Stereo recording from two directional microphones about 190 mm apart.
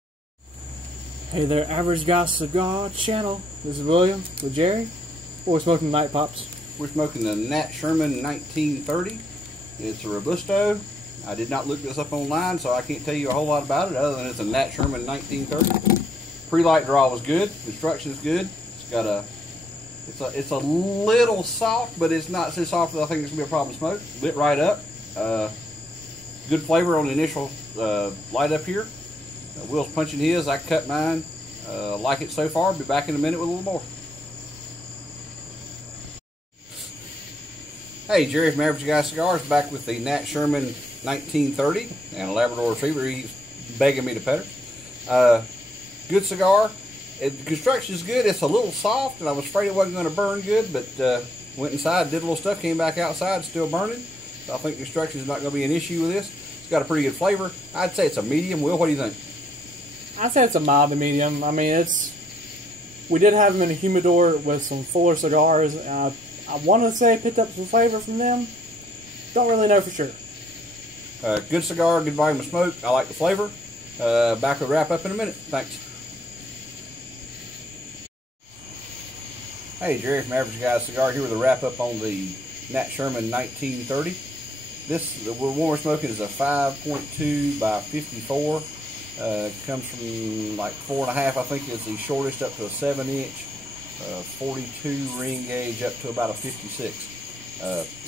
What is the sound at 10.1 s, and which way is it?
Cricket, 5° left (ahead or behind).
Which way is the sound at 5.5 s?
30° right (ahead or behind).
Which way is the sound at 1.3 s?
30° right (ahead or behind).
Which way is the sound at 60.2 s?
40° right (ahead or behind).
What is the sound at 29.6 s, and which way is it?
Speech, 5° left (ahead or behind).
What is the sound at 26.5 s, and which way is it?
Speech, centre (ahead or behind).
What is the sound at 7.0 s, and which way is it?
Cricket, centre (ahead or behind).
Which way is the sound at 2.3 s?
25° right (ahead or behind).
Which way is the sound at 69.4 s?
40° right (ahead or behind).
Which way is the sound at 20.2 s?
Centre (ahead or behind).